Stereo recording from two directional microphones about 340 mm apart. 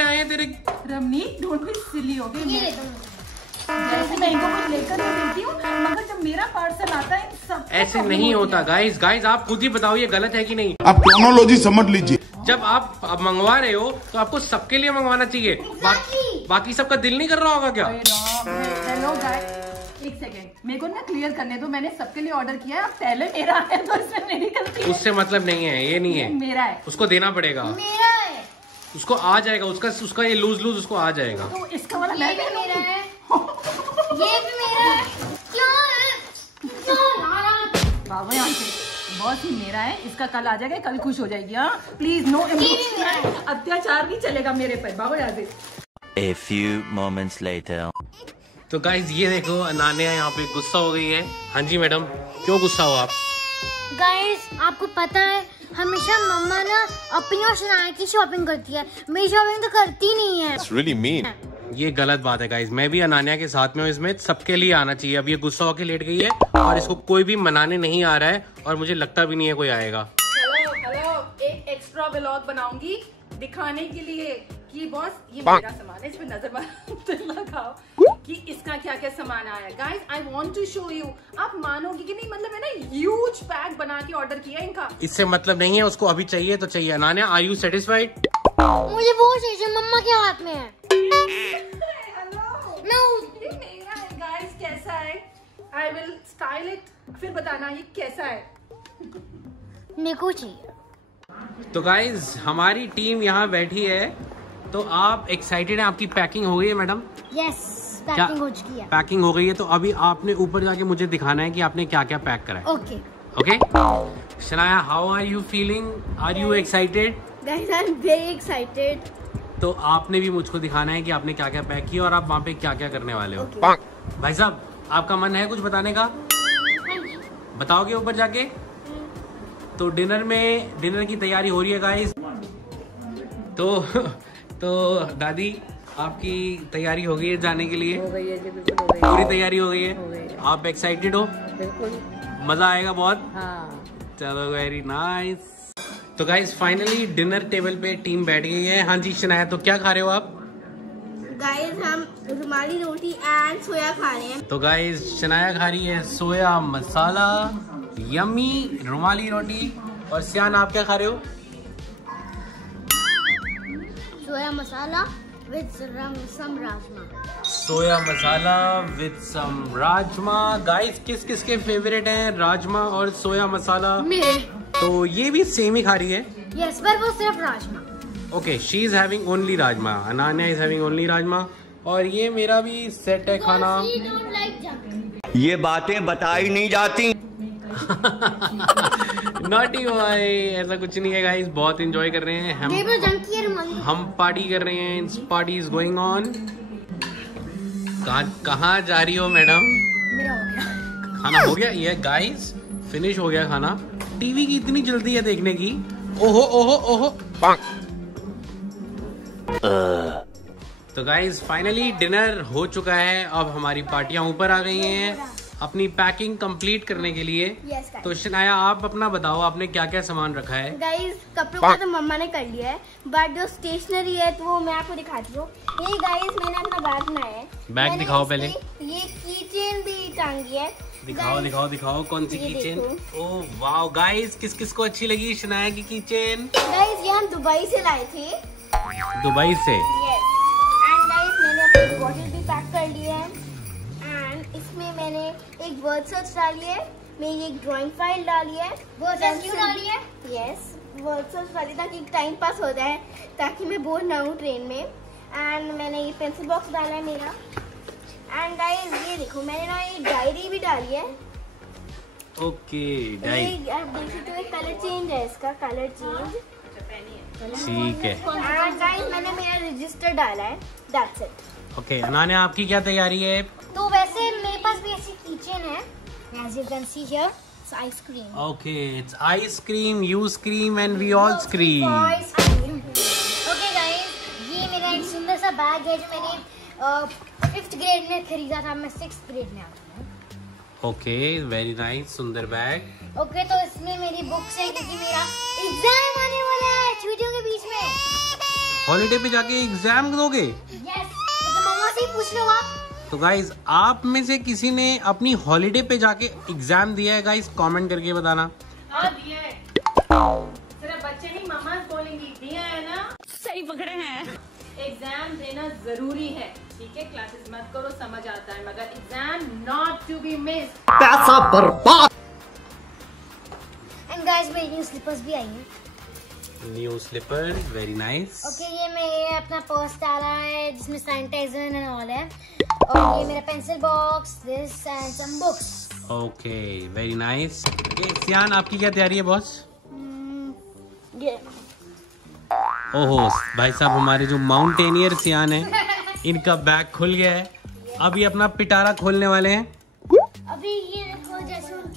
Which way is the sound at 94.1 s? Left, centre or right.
Centre.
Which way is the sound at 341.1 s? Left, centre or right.
Centre.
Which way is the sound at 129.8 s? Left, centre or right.
Centre.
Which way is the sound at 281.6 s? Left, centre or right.
Centre.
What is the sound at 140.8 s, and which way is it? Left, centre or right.
A child's voice, centre.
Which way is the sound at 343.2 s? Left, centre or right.
Centre.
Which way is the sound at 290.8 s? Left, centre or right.
Centre.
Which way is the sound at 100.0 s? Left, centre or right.
Centre.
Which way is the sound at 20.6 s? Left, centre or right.
Centre.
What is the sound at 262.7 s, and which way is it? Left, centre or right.
Speech, centre.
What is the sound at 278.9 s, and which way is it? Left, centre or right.
Speech, centre.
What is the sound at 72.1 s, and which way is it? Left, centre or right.
A woman's voice, centre.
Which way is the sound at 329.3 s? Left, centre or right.
Centre.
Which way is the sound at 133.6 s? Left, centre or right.
Centre.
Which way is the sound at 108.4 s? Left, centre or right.
Centre.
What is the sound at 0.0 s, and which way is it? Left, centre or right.
A woman's voice, centre.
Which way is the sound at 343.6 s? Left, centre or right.
Centre.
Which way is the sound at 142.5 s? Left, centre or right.
Centre.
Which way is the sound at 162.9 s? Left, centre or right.
Centre.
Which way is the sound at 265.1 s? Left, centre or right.
Centre.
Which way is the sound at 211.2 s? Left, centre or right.
Centre.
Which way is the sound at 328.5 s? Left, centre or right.
Centre.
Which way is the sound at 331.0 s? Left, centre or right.
Centre.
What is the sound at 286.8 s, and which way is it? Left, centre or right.
A child's voice, centre.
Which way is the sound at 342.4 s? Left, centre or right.
Centre.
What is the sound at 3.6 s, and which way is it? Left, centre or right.
A woman's voice, centre.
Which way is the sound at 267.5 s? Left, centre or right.
Centre.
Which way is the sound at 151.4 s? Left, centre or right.
Centre.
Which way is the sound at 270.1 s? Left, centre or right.
Centre.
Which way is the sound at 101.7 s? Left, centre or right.
Centre.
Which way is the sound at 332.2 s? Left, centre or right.
Centre.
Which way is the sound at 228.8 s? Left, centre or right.
Left.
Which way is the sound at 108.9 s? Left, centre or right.
Centre.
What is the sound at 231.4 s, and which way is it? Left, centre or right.
A man's voice, centre.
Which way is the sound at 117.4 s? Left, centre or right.
Centre.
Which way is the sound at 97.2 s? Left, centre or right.
Centre.